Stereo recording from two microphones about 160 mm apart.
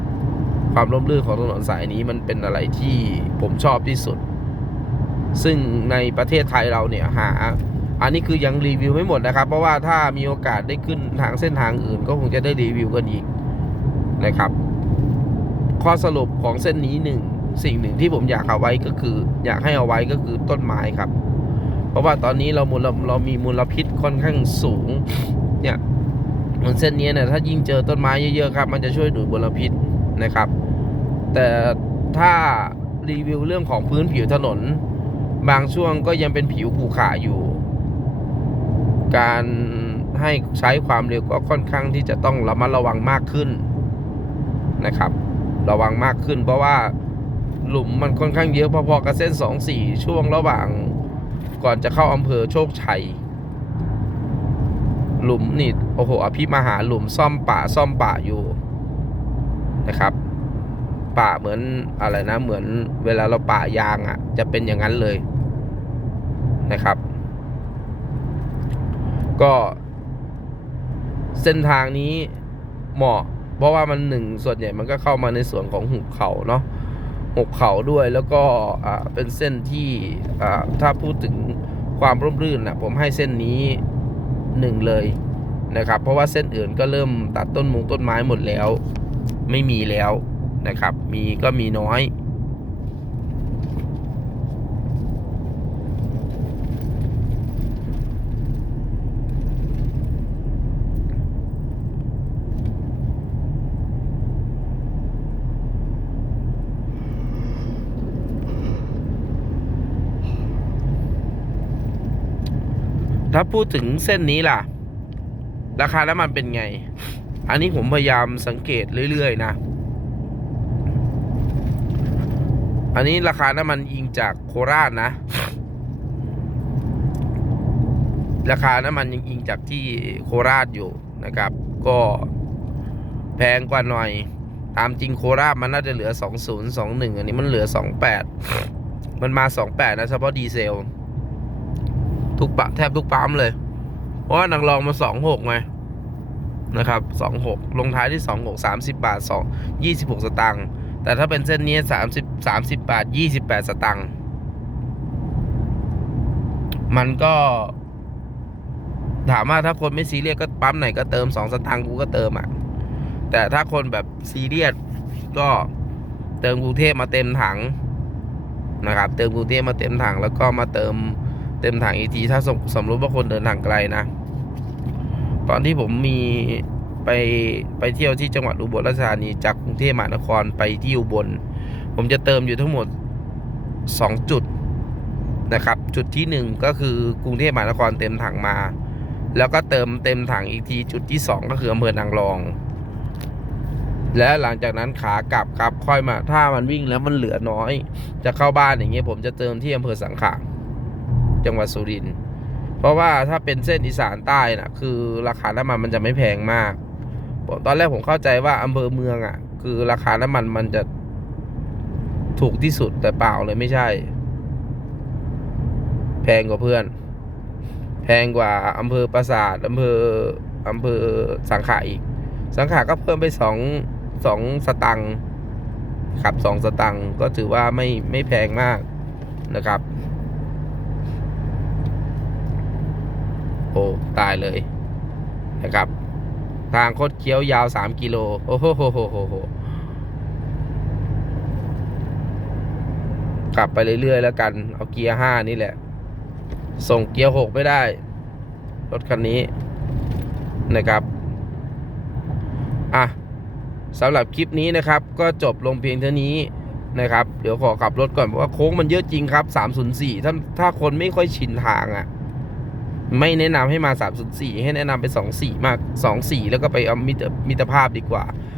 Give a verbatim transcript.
ความร่มรื่นของถนนสายนี้มันเป็นอะไรที่ผมชอบที่สุดซึ่งในประเทศไทยเราเนี่ยหาอันนี้คือยังรีวิวไม่หมดนะครับเพราะว่าถ้ามีโอกาสได้ขึ้นทางเส้นทางอื่นก็คงจะได้รีวิวกันอีกนะครับข้อสรุปของเส้นนี้หนึ่งสิ่งหนึ่งที่ผมอยากเอาไว้ก็คืออยากให้เอาไว้ก็คือต้นไม้ครับเพราะว่าตอนนี้เราเรามีมลพิษค่อนข้างสูงเนี่ยเส้นนี้เนี่ยถ้ายิ่งเจอต้นไม้เยอะๆครับมันจะช่วยดูดมลพิษนะครับแต่ถ้ารีวิวเรื่องของพื้นผิวถนนบางช่วงก็ยังเป็นผิวขรุขระอยู่การให้ใช้ความเร็วก็ค่อนข้างที่จะต้องระมัดระวังมากขึ้นนะครับระวังมากขึ้นเพราะว่าหลุมมันค่อนข้างเยอะพอๆกับเส้นสองสี่ช่วงระหว่างก่อนจะเข้าอำเภอโชคชัยหลุมนี่โอ้โหอภิมหาหลุมซ่อมป่าซ่อมป่าอยู่นะครับป่าเหมือนอะไรนะเหมือนเวลาเราป่ายางอ่ะจะเป็นอย่างนั้นเลยนะครับก็เส้นทางนี้เหมาะเพราะว่ามันหนึ่งส่วนใหญ่มันก็เข้ามาในส่วนของหุบเขาเนาะหุบเขาด้วยแล้วก็อ่าเป็นเส้นที่อ่าถ้าพูดถึงความร่มรื่นนะผมให้เส้นนี้หนึ่งเลยนะครับเพราะว่าเส้นอื่นก็เริ่มตัดต้นมงต้นไม้หมดแล้วไม่มีแล้วนะครับมีก็มีน้อยถ้าพูดถึงเส้นนี้ล่ะราคาน้ำมันเป็นไงอันนี้ผมพยายามสังเกตเรื่อยๆนะอันนี้ราคาน้ำมันอิงจากโคราชนะราคาน้ำมันยังอิงจากที่โคราชอยู่นะครับก็แพงกว่าหน่อยตามจริงโคราชมันน่าจะเหลือสองศูนย์ สองหนึ่งอันนี้มันเหลือสองแปดมันมาสองแปดนะเฉพาะดีเซลทุกปะแทบทุกปั๊มเลยเพราะว่านังลองมาสองหกไงนะครับสองหกลงท้ายที่สองหก สามสิบบาทสอง ยี่สิบหกสตางค์แต่ถ้าเป็นเส้นนี้สามสิบ สามสิบบาทยี่สิบแปดสตางค์มันก็ถามว่าถ้าคนไม่ซีเรียสก็ปั๊มไหนก็เติมสองสตางค์กูก็เติมอ่ะแต่ถ้าคนแบบซีเรียสก็เติมกรุงเทพมาเต็มถังนะครับเติมกรุงเทพมาเต็มถังแล้วก็มาเติมเต็มถังอีกทีถ้าสมมติว่าคนเดินทางไกลนะตอนที่ผมมีไปไปเที่ยวที่จังหวัดอุบลราชธานีจากกรุงเทพมหานครไปที่อุบลผมจะเติมอยู่ทั้งหมดสองจุดนะครับจุดที่หนึ่งก็คือกรุงเทพมหานครเต็มถังมาแล้วก็เติมเต็มถังอีกทีจุดที่สองก็คืออำเภอนางรองและหลังจากนั้นขากลับครับค่อยมาถ้ามันวิ่งแล้วมันเหลือน้อยจะเข้าบ้านอย่างเงี้ยผมจะเติมที่อำเภอสังขะจังหวัดสุรินทร์เพราะว่าถ้าเป็นเส้นอีสานใต้น่ะคือราคาน้ำมันมันจะไม่แพงมากตอนแรกผมเข้าใจว่าอำเภอเมืองอ่ะคือราคาน้ำมันมันจะถูกที่สุดแต่เปล่าเลยไม่ใช่แพงกว่าเพื่อนแพงกว่าอำเภอปราสาทอำเภออำเภอสังขะอีกสังขะก็เพิ่มไปสองสองสตังค์ครับสองสตังค์ก็ถือว่าไม่ไม่แพงมากนะครับโอ้ตายเลยนะครับทางคดเคี้ยวยาวสามกิโลโอ้โหโหโหโหกลับไปเรื่อยๆแล้วกันเอาเกียร์ห้านี่แหละส่งเกียร์หกไม่ได้รถคันนี้นะครับอ่ะสำหรับคลิปนี้นะครับก็จบลงเพียงเท่านี้นะครับเดี๋ยวขอขับรถก่อนเพราะว่าโค้งมันเยอะจริงครับสามศูนย์สี่ถ้าถ้าคนไม่ค่อยชินทางอ่ะไม่แนะนำให้มาสามศูนย์สี่ให้แนะนำไปสองสี่มากสองสี่แล้วก็ไปเอามิตรมิตรภาพดีกว่า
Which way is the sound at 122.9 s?
20° left (ahead or behind).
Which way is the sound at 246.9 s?
Centre (ahead or behind).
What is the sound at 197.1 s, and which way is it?
Speech, 10° left (ahead or behind).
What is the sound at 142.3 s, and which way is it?
Speech, 25° left (ahead or behind).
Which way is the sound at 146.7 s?
10° left (ahead or behind).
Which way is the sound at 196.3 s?
10° left (ahead or behind).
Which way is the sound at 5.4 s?
5° right (ahead or behind).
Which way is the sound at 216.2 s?
5° right (ahead or behind).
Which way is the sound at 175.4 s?
10° left (ahead or behind).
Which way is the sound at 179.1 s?
20° left (ahead or behind).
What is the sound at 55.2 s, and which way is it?
Speech, centre (ahead or behind).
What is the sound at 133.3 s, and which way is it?
Speech, 15° left (ahead or behind).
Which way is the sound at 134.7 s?
20° left (ahead or behind).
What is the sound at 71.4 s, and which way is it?
A man's voice, 5° right (ahead or behind).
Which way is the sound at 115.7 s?
10° left (ahead or behind).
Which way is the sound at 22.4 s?
Centre (ahead or behind).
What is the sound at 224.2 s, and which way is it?
Speech, 10° right (ahead or behind).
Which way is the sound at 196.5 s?
35° left (ahead or behind).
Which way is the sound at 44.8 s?
5° right (ahead or behind).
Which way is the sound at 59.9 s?
Centre (ahead or behind).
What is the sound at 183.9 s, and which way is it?
Speech, 15° left (ahead or behind).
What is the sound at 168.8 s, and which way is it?
Speech, 20° left (ahead or behind).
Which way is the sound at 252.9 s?
5° right (ahead or behind).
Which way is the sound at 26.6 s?
Centre (ahead or behind).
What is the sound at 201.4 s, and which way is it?
Speech, centre (ahead or behind).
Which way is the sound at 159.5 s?
10° left (ahead or behind).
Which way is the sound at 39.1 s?
5° right (ahead or behind).